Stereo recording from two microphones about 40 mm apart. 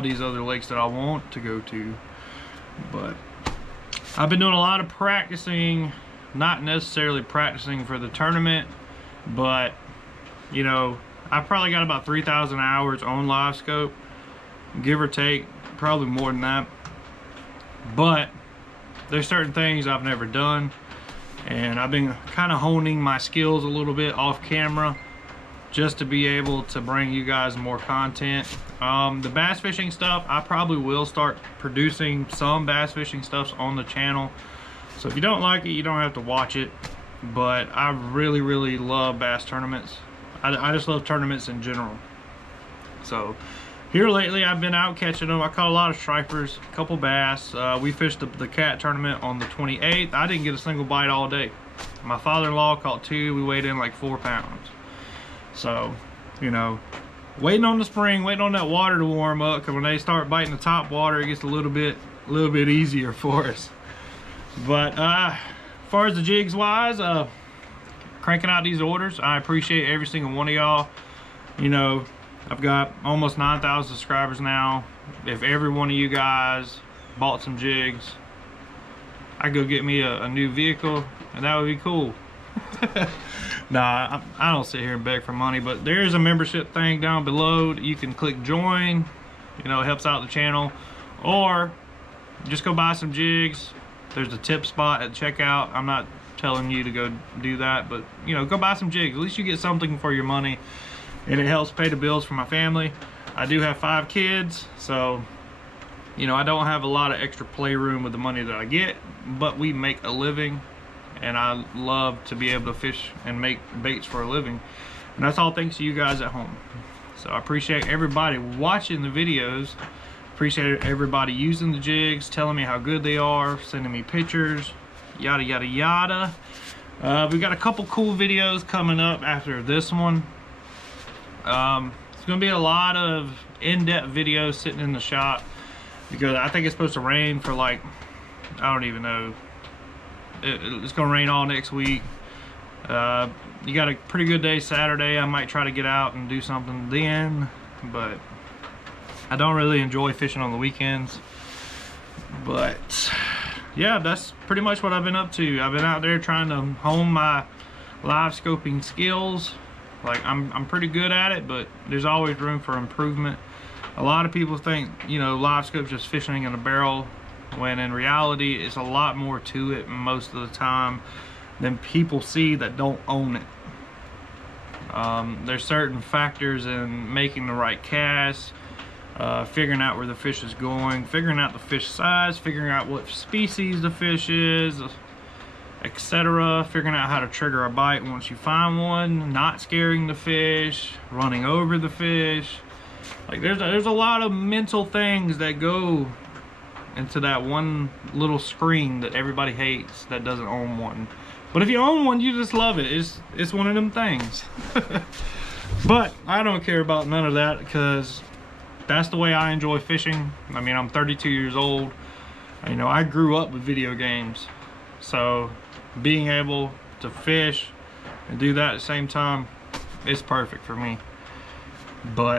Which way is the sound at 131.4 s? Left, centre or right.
Centre.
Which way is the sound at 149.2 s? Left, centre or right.
Left.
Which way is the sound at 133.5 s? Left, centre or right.
Left.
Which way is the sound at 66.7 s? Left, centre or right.
Left.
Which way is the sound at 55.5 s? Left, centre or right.
Left.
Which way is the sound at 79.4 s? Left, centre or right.
Left.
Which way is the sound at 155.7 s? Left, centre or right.
Left.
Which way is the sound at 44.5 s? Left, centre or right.
Left.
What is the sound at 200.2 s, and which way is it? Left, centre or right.
A man's voice, left.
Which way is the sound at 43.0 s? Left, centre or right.
Left.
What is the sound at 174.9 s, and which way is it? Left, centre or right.
Speech, left.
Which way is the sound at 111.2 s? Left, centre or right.
Left.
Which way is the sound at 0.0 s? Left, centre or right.
Centre.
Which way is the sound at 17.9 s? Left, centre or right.
Left.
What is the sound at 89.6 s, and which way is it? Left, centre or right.
Speech, left.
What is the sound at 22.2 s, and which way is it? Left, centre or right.
Speech, centre.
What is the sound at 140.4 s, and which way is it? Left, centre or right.
Speech, centre.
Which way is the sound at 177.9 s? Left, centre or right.
Left.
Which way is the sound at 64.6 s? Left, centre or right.
Left.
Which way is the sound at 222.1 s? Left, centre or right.
Centre.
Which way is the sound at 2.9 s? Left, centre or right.
Left.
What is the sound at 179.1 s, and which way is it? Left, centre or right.
Speech, left.